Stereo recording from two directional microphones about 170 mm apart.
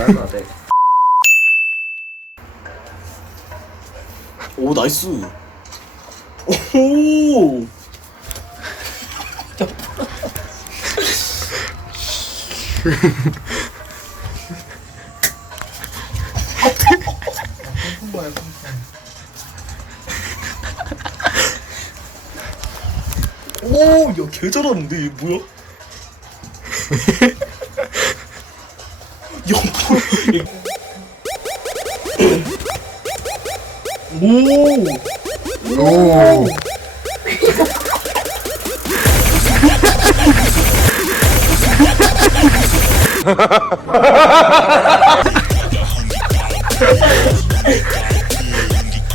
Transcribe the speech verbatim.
오 나이스. 오. 오, 야, 개 잘하는데, 얘 뭐야? 야, 뭐야? 오! 오!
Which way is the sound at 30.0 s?
Centre (ahead or behind).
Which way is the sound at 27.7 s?
5° right (ahead or behind).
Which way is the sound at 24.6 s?
30° left (ahead or behind).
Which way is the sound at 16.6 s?
5° right (ahead or behind).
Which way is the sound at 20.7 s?
5° right (ahead or behind).